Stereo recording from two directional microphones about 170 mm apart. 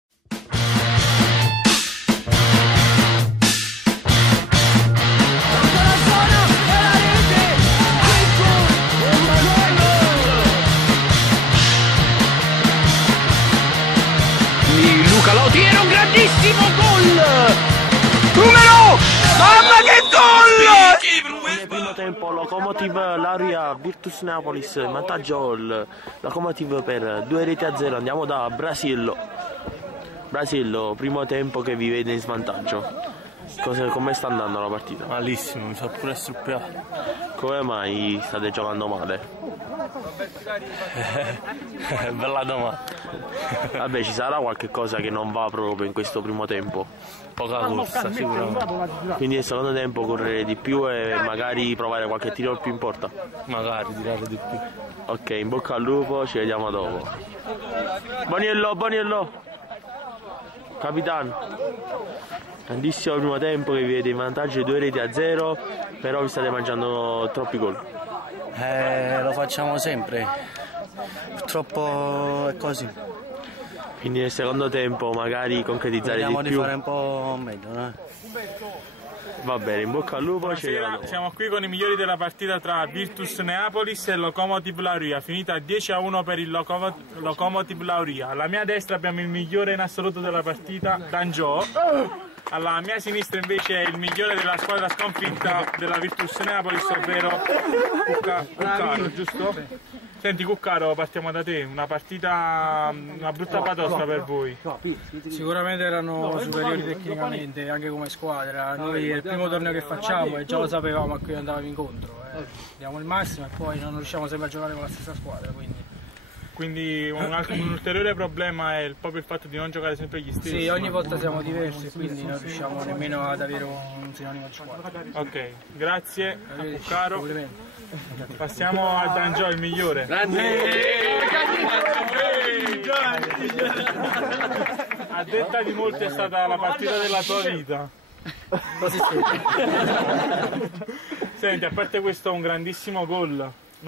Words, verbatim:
Luca Lautiero, un grandissimo gol! Numero! Mamma che gol! Nel primo tempo Lokomotiv Laria Virtus Neapolis in vantaggio il Lokomotiv per due reti a zero. Andiamo da Brasillo. Brasillo, primo tempo che vi vede in svantaggio. Come sta andando la partita? Malissimo, mi fa pure struppiare. Come mai state giocando male? Bella domanda. Vabbè, ci sarà qualche cosa che non va proprio in questo primo tempo? Poca corsa sicuramente. Quindi nel secondo tempo correre di più e magari provare qualche tiro più in porta? Magari tirare di più. Ok, in bocca al lupo, ci vediamo dopo. Boniello, Boniello capitano. Grandissimo primo tempo che vi vede in vantaggio due reti a zero, però vi state mangiando troppi gol. Eh, lo facciamo sempre, purtroppo è così. Quindi nel secondo tempo magari concretizzare Vediamo di più. Vediamo di fare un po' meglio, no? Va bene, in bocca al lupo. Buonasera, siamo qui con i migliori della partita tra Virtus Neapolis e Lokomotiv Lauria, finita dieci a uno per il Lokomotiv Lauria. Alla mia destra abbiamo il migliore in assoluto della partita, Danjo. Alla mia sinistra invece è il migliore della squadra sconfitta della Virtus Neapolis, ovvero Cucca, Cuccaro, giusto? Senti Cuccaro, partiamo da te, una partita, una brutta batosta per voi. Sicuramente erano superiori tecnicamente, anche come squadra. Noi è il primo torneo che facciamo e già lo sapevamo a cui andavamo incontro. Eh. Diamo il massimo e poi non riusciamo sempre a giocare con la stessa squadra. Quindi, quindi un, un ulteriore problema è proprio il fatto di non giocare sempre gli stessi. Sì, ogni volta siamo diversi e quindi non riusciamo nemmeno ad avere un sinonimo di squadra. Ok, grazie a Cuccaro. Passiamo a Danjo, il migliore. A detta di molti è stata la partita della tua vita. Senti, a parte questo un grandissimo gol.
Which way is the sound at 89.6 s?
45° right (ahead or behind).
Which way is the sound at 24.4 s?
15° right (ahead or behind).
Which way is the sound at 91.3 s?
20° right (ahead or behind).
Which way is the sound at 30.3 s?
30° right (ahead or behind).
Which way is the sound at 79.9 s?
20° right (ahead or behind).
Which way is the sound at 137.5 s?
40° right (ahead or behind).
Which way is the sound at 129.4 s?
45° right (ahead or behind).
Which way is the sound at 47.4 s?
35° right (ahead or behind).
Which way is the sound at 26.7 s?
40° right (ahead or behind).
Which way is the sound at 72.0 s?
20° right (ahead or behind).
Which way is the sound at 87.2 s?
50° right (ahead or behind).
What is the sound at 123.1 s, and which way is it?
Speech, 40° right (ahead or behind).